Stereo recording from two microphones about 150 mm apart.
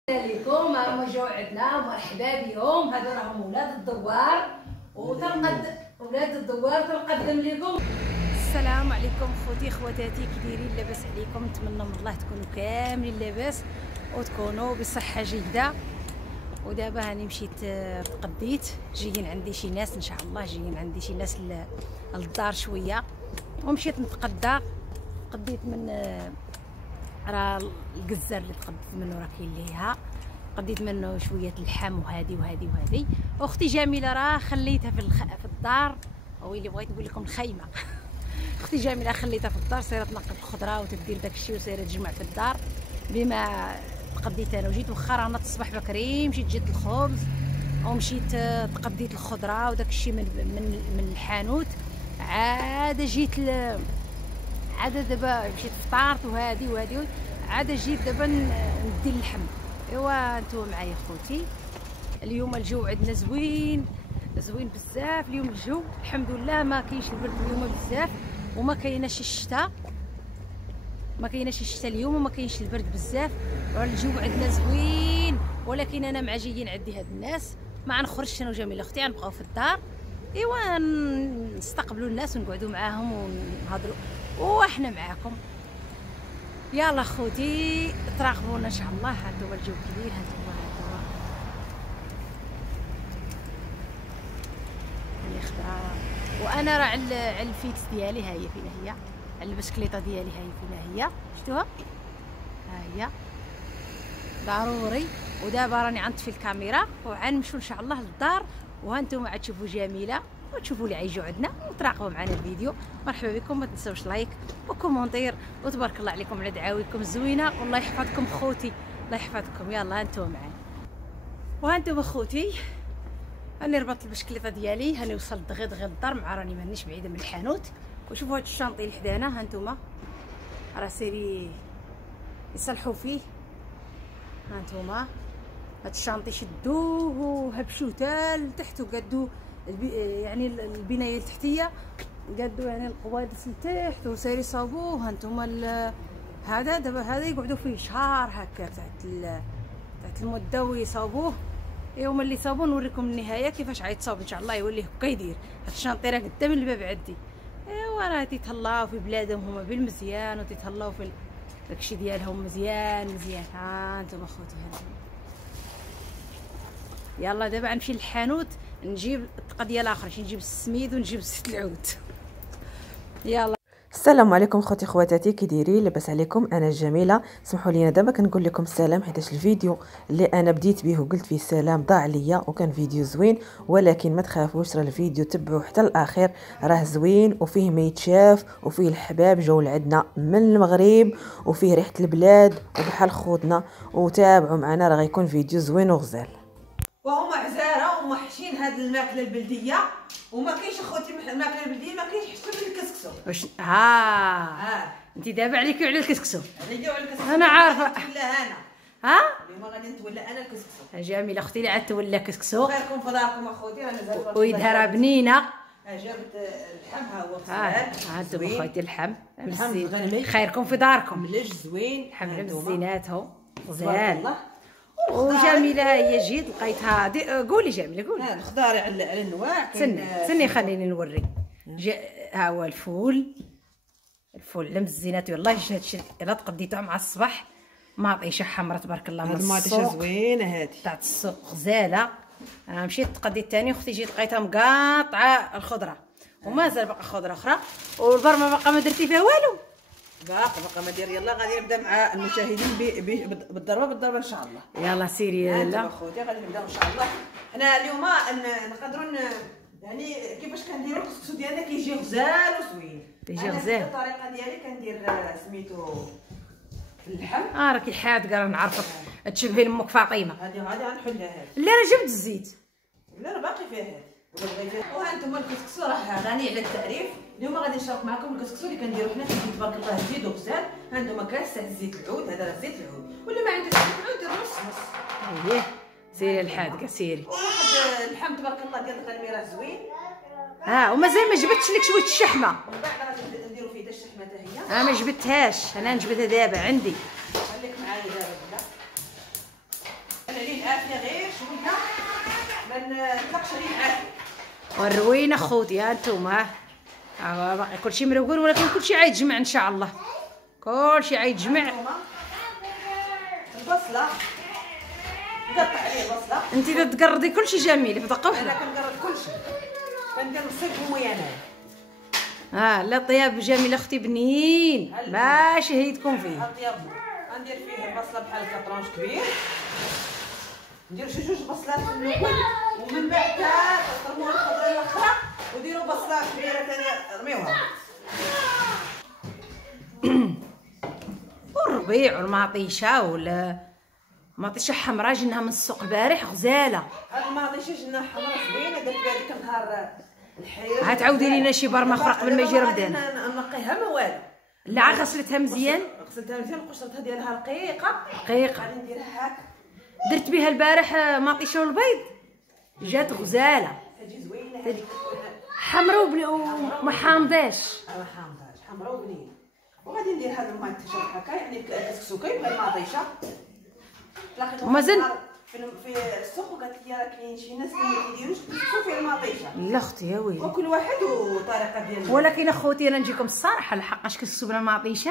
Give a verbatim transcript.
عليكم ها جاو عندنا مرحبا بهم. هادو راهم ولاد الدوار وتنقد ولاد الدوار تنقدم لكم. السلام عليكم خوتي خواتاتي، كي دايرين؟ لاباس عليكم؟ نتمنى من الله تكونوا كاملين لاباس وتكونوا بصحه جيده. ودابا هاني مشيت قديت، جايين عندي شي ناس ان شاء الله، جايين عندي شي ناس للدار شويه، ومشيت نتقدى. قديت من راه القزار اللي تقدت منه راه كاين ليها، قديت منه شويه اللحم وهادي وهادي وهادي. اختي جميله راه خليتها في الخ... في الدار، ويلي بغيت نقول لكم الخيمه اختي جميله خليتها في الدار، سيرت تنقب الخضره وتدير داكشي وسيرت تجمع في الدار. بما تقديت انا وجيت، واخا رانا الصباح بكري مشيت جبت الخبز ومشيت تقديت الخضره وداكشي من من من الحانوت. عاد جيت ل... عاد دابا مشيت فطرت وهادي وهادي، عاد جيت دابا ندي اللحم. ايوا نتوما معايا خوتي. اليوم الجو عندنا زوين زوين بزاف. اليوم الجو الحمد لله ما كاينش البرد اليوم بزاف، وما كايناش الشتاء، ما كايناش الشتاء اليوم، وما كاينش البرد بزاف. الجو عندنا زوين. ولكن انا مع جايين عندي هاد الناس ما نخرجش انا وجميله اختي، غنبقاو في الدار. ايوا نستقبلوا الناس ونقعدوا معاهم ونهضروا وحنا معاكم. يلا خوتي تراقبونا ان شاء الله. هذا هو الجو كبير، هذا هو هذا هو هاني خضره. وانا راه على على الفيكس ديالي، ها هي فينا هي، على البسكليطه ديالي ها هي فينا هي، شفتوها ها هي ضروري. ودابا راني غنطفي الكاميرا وغنمشيو ان شاء الله للدار، وهانتوما عاد تشوفوا جميله وتشوفوا اللي عايجوا عندنا وتراقبوا معنا الفيديو. مرحبا بكم، ما تنساوش لايك وكومونتير، وتبارك الله عليكم على دعاويكم الزوينه، والله يحفظكم خوتي، الله يحفظكم. يلا هانتوما معايا. وهانتوما خوتي راني ربطت البشكليطه ديالي، هاني وصلت دغيا دغيا للدار، مع راني مانيش بعيده من الحانوت. وشوفوا هاد الشانطي اللي حدانا، هانتوما راه سيري يصلحوا فيه. هانتوما هاد الشانطي شدوه وهبشوه تا لتحت، وقادو يعني البنايه التحتيه قادو يعني القوادس لتحت وسيري صابوه. هانتوما هذا دابا هذا يقعدوا فيه شهر هكا تحت تحت المده ويصابوه. يوم اللي صابوه نوريكم النهايه كيفاش غيتصاوب ان شاء الله، يولي هكا يدير. هاد الشانطي راه قدام الباب عندي. ايوا راه تيتهلاو في بلادهم هما بالمزيان، وتيتهلاو في داكشي ديالهم مزيان مزيان. ها انتم اخوتي هانتوما. يلا دابا غنمشي للحانوت نجيب القضيه الاخر، نجيب السميد ونجيب زيت العود. يلا السلام عليكم خوتي خواتاتي، كي دايرين؟ لاباس عليكم؟ انا جميله. سمحوا لي دابا كنقول لكم السلام، حيت الفيديو اللي انا بديت به وقلت فيه السلام ضاع ليا، وكان فيديو زوين، ولكن ما تخافوش راه الفيديو تبعوه حتى الاخير، راه زوين وفيه ما يتشاف، وفيه الحباب جاو لعندنا من المغرب، وفيه ريحه البلاد وبحال خوتنا، وتابعوا معنا راه غيكون فيديو زوين وغزال. وهما عزاره ومحشين هاد الماكله البلديه، وما كاينش اخوتي الماكله البلديه، ما كاينش حتى من الكسكسو. واش ها ها انت دابا عليك على الكسكسو؟ عليا على الكسكسو. انا عارفه لا انا ها اليوم غادي نتولى انا الكسكسو. جميله اختي اللي عاد تولى كسكسو. خيركم في داركم اخوتي. انا زاد ويدها بنينه. جابت اللحم ها هو فساد. ها انتم اخوتي اللحم مزيان. خيركم في داركم. مليج زوين. اللحم مزيناتهم زين. وجميله هي جيت لقيتها. قولي جميله قولي. ها الخضار على النواع. تسني تسني خليني نوري. ها هو الفول. الفول مزينات والله هاد الشيء الا تقديتوه مع الصباح ماطيشه حمراء تبارك الله من السوق. الماطيشه زوينه هادي تاع السوق غزاله. انا مشيت تقديت ثاني اختي جيت لقيتها مقاطعه الخضره ومازال باقا خضره اخرى والبرمه باقا ما درتي فيها والو. باقا باقا ما دير. يلا غادي نبدا مع المشاهدين بالضربه بالضربه ان شاء الله. يلا سيري يلا اخوتي غادي نبداو ان شاء الله. حنا اليوم نقدروا يعني كيفاش كنديروا الكسكسو ديالنا كيجي غزال وزوين. كيجي غزال. الطريقه ديالي كندير سميتو اللحم. اه راكي حادقه راه نعرفك تشبهي لامك فاطمه. هذه هذه غنحلها هذه. لا راه جبت الزيت. لا راه باقي فيها هذه. وها انتم الكسكسو راه غني على التعريف. اليوم غادي نشارك معكم الكسكسو اللي كنديرو حنا كيجي تبارك الله زيد وغزال. ها انتم كاس تاع زيت العود. هذا راه زيت العود واللي ما عندوش زيت العود دير نص نص. اييه سيري الحادقه سيري. واحد اللحم تبارك الله ديال القلمي راه زوين. ها ومازال ما جبتش لك شويه الشحمه. من بعد غادي نديرو فيه حتى الشحمه حتى هي. اه ما جبتهاش انا نجبدها دابا عندي. خليك معايا دابا بلا. انا عليه العافيه غير شويه ما نطلقش عليه العافيه. وروينا خوتي ها انتوما ها باقي كلشي مرور ولكن كلشي غيتجمع ان شاء الله. كلشي غيتجمع. البصله نقطع عليه بصله. انت تقردي كلشي جميل في دقه واحده. انا كنقرد كلشي كندير نصيب بمويانه. ها لا طياب جميله اختي بنين ماشي هيدكم فيه. الطياب غندير فيه البصله بحال هكا طرونش كبير. ندير شي جوج بصلات في الاول ومن بعد ترموها الخضره الاخرى وديروا بصله كبيره ثانيه رميوها. والربيع والماطيشه ولا ماطيشه حمراء جناها من السوق البارح غزاله. هاد الماطيشه جناها حمراء زوينه درت بها ديك النهار الحريره. عتعاودي لينا شي برمه اخرى قبل ما يجي رمضان. نقيها ما والو. لا عا غسلتها مزيان. غسلتها مزيان قشرتها ديالها رقيقه رقيقه. غادي نديرها هكا. درت بها البارح ماطيشه والبيض جات غزاله. تجي زوينه حمراء وبني وما حامضاش. ما حامضاش حمراء وبنينه. وغادي ندير هذا الماطيشه هكا يعني الكسكسو كيبغي الماطيشه. ومازال في السوق قالت لي راه كاين شي ناس اللي ما كيديروش الكسكسو فيه الماطيشه. لا اختي يا ويلي وكل واحد وطريقه ديالو. ولكن اخوتي انا نجيكم الصراحه لحقاش كسكسو بلا ماطيشه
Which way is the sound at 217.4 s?
5° right (ahead or behind).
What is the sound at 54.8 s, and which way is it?
Speech, 5° left (ahead or behind).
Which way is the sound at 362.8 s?
10° right (ahead or behind).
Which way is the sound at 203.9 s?
5° right (ahead or behind).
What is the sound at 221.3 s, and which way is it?
Chopping, 35° right (ahead or behind).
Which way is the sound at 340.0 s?
5° right (ahead or behind).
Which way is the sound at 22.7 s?
Centre (ahead or behind).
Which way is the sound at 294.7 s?
5° right (ahead or behind).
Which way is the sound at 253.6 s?
40° right (ahead or behind).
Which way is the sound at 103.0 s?
5° right (ahead or behind).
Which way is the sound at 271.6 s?
10° right (ahead or behind).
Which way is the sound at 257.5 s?
5° right (ahead or behind).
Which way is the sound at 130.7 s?
15° left (ahead or behind).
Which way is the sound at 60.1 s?
5° left (ahead or behind).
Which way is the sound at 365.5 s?
10° right (ahead or behind).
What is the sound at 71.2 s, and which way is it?
Speech, 10° left (ahead or behind).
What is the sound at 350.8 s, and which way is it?
A woman's voice, 5° right (ahead or behind).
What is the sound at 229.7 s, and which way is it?
Speech, 10° right (ahead or behind).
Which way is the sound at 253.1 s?
55° right (ahead or behind).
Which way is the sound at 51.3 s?
5° left (ahead or behind).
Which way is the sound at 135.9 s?
15° left (ahead or behind).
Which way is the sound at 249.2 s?
15° right (ahead or behind).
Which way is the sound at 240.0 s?
55° right (ahead or behind).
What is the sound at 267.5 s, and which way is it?
A woman's voice, 5° right (ahead or behind).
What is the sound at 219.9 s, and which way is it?
Speech, 30° right (ahead or behind).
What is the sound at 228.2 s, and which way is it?
Speech, 55° right (ahead or behind).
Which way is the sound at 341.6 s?
5° right (ahead or behind).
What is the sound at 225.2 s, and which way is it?
Speech, 10° right (ahead or behind).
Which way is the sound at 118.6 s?
5° left (ahead or behind).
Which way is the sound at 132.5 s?
15° left (ahead or behind).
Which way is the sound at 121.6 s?
5° left (ahead or behind).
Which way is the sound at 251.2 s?
70° right (ahead or behind).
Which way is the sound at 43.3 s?
5° left (ahead or behind).